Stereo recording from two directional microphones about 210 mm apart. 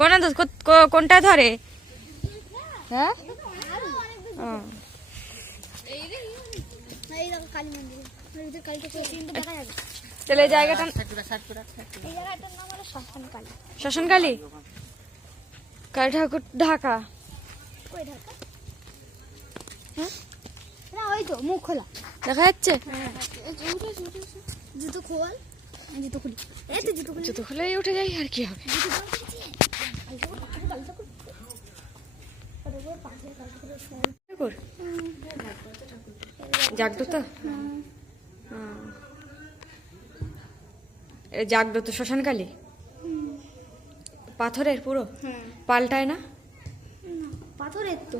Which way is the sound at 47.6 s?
40° right (ahead or behind).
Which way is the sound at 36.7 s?
5° right (ahead or behind).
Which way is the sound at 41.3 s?
Centre (ahead or behind).